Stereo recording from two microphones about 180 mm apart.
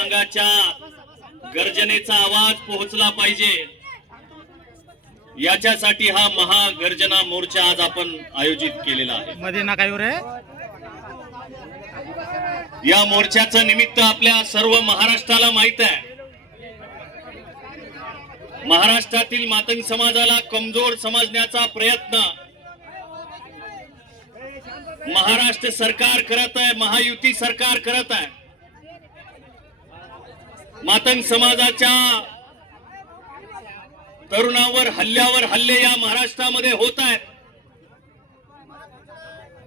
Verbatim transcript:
गर्जनेचा आवाज पोहोचला पाहिजे, याच्यासाठी हा महागर्जना मोर्चा आज आपण आयोजित केलेला आहे। मध्ये ना काय रे या मोर्चाचं निमित्त आपल्या सर्व महाराष्ट्राला माहित आहे। महाराष्ट्रातील मातंग समाजाला कमजोर समजण्याचा प्रयत्न महाराष्ट्र सरकार करत आहे, महायुती सरकार करत आहे। मातंग समाजाच्या तरुणावर हल्ल्यावर हल्ले या महाराष्ट्रामध्ये होत आहेत।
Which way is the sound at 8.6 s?
40° right (ahead or behind).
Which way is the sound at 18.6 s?
30° right (ahead or behind).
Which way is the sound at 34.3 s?
30° right (ahead or behind).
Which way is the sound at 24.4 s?
45° right (ahead or behind).